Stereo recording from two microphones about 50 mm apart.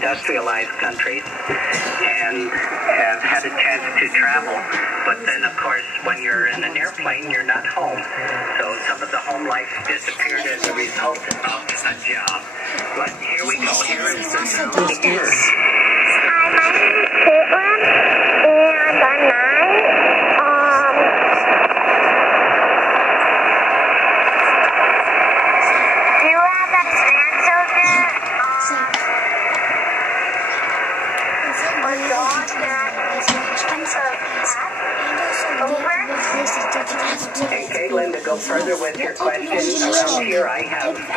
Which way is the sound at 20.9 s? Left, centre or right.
Centre.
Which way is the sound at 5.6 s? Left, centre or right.
Centre.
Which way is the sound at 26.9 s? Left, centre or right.
Centre.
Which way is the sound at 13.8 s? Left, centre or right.
Left.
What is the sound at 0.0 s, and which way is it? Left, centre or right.
Speech, centre.